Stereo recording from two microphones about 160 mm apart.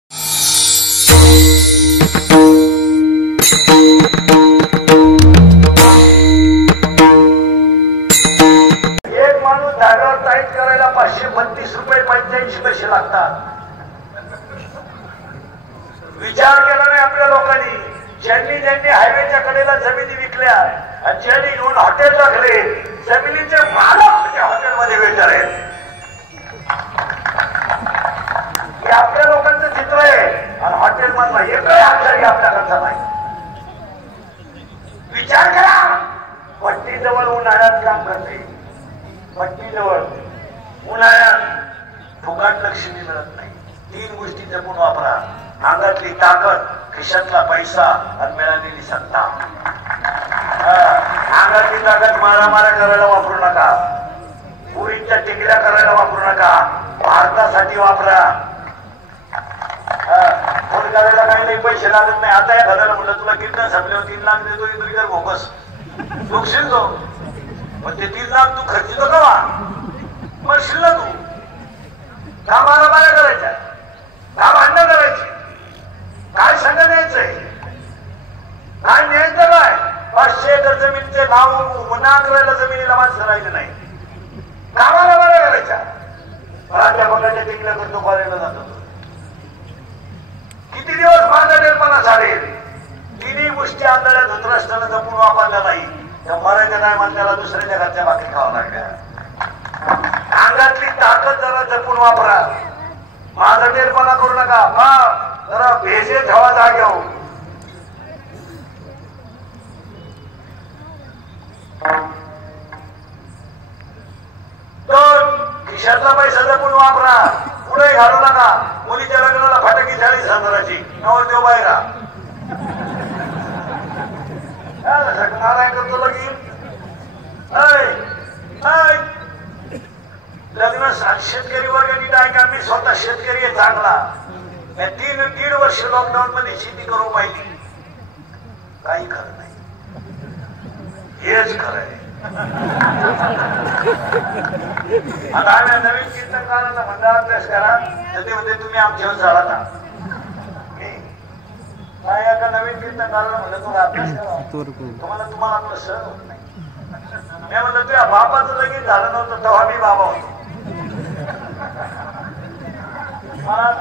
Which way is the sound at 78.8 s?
20° right (ahead or behind).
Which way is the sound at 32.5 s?
20° right (ahead or behind).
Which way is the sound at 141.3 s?
20° right (ahead or behind).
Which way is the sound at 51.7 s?
20° right (ahead or behind).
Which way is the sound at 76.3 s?
20° right (ahead or behind).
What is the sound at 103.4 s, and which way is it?
A man's voice, 20° right (ahead or behind).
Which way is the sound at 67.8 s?
20° right (ahead or behind).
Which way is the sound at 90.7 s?
20° right (ahead or behind).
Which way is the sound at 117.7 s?
20° right (ahead or behind).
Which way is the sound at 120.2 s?
20° right (ahead or behind).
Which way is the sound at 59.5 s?
20° right (ahead or behind).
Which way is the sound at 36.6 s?
20° right (ahead or behind).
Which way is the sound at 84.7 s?
20° right (ahead or behind).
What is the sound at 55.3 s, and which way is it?
Speech, 20° right (ahead or behind).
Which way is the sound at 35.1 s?
20° right (ahead or behind).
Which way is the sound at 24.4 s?
20° right (ahead or behind).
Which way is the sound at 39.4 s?
20° right (ahead or behind).